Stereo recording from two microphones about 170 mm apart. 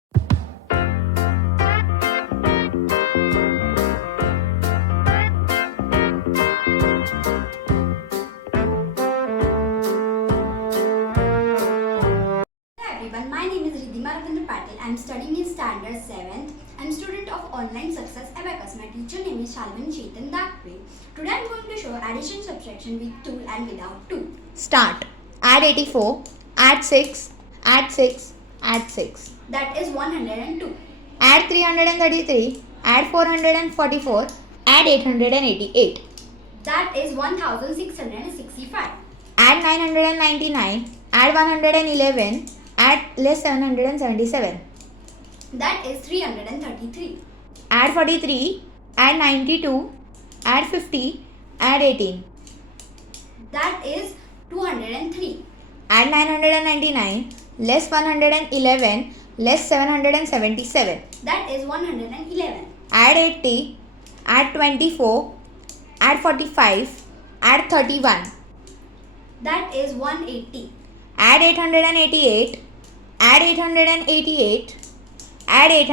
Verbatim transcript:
My name is Riddhima Ravindra Patil. I am studying in Standard seventh. I am student of Online Success Abacus. My teacher name is Shalvan Chetan Dakwe. Today I am going to show addition subtraction with tool and without tool. Start. Add eighty-four, add six, add six, add six. That is one hundred two. Add three hundred thirty-three, add four hundred forty-four, add eight hundred eighty-eight. That is one thousand six hundred sixty-five. Add nine hundred ninety-nine, add one hundred eleven, add less seven hundred seventy-seven. That is three hundred thirty-three. Add forty-three, add ninety-two, add fifty, add eighteen. That is two hundred three. Add nine hundred ninety-nine, less one hundred eleven, less seven hundred seventy-seven. That is one hundred eleven. Add eighty, add twenty-four, add forty-five, add thirty-one. That is one hundred eighty. Add eight hundred eighty-eight, add eight hundred eighty-eight, add eight hundred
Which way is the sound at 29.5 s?
Centre (ahead or behind).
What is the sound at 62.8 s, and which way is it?
A woman's voice, 20° right (ahead or behind).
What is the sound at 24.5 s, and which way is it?
A woman's voice, 15° right (ahead or behind).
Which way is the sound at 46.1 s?
5° right (ahead or behind).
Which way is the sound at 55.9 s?
15° right (ahead or behind).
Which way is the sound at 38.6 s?
10° right (ahead or behind).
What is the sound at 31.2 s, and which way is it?
A woman's voice, 20° right (ahead or behind).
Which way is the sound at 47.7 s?
10° right (ahead or behind).